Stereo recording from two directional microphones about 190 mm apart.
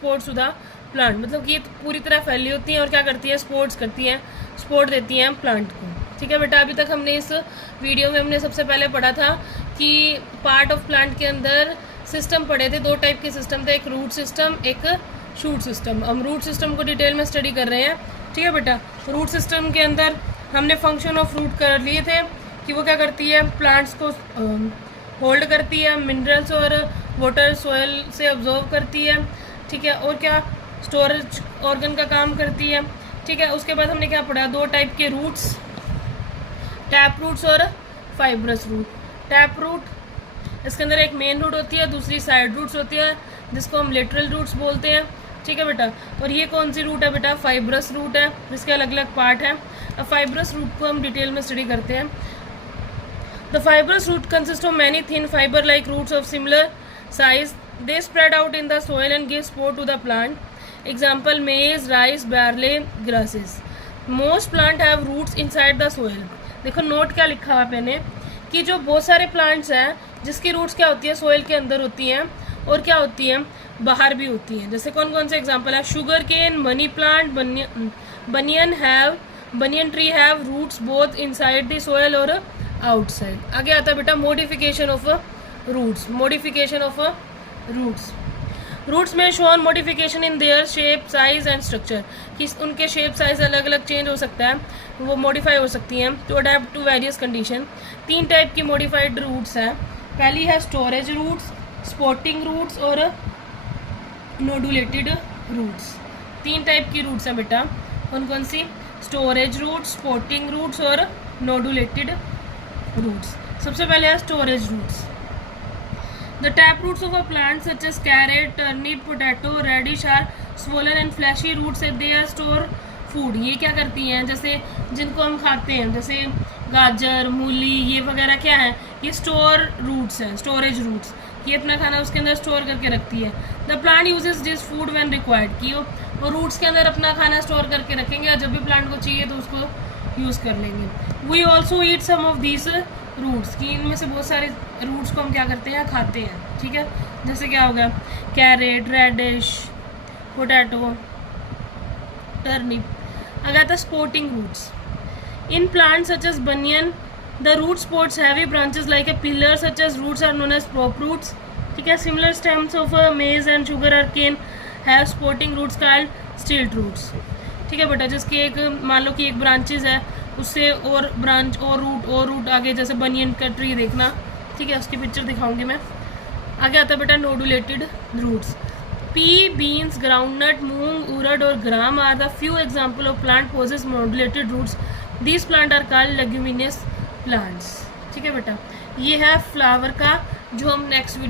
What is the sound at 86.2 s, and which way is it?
A woman's voice, 60° left (ahead or behind).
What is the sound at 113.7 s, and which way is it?
A woman's voice, 65° left (ahead or behind).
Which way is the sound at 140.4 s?
60° left (ahead or behind).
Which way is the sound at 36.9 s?
60° left (ahead or behind).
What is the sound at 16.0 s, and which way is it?
A woman's voice, 50° left (ahead or behind).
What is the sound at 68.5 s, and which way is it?
A woman's voice, 55° left (ahead or behind).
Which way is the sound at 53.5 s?
65° left (ahead or behind).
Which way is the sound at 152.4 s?
65° left (ahead or behind).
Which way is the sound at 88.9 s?
70° left (ahead or behind).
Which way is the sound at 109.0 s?
60° left (ahead or behind).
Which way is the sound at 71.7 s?
60° left (ahead or behind).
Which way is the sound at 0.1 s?
65° left (ahead or behind).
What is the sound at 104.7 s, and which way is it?
A woman's voice, 55° left (ahead or behind).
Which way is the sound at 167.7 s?
60° left (ahead or behind).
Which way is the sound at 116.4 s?
60° left (ahead or behind).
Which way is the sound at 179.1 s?
70° left (ahead or behind).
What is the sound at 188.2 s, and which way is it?
Speech, 65° left (ahead or behind).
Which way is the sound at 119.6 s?
65° left (ahead or behind).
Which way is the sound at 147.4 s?
65° left (ahead or behind).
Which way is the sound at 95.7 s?
65° left (ahead or behind).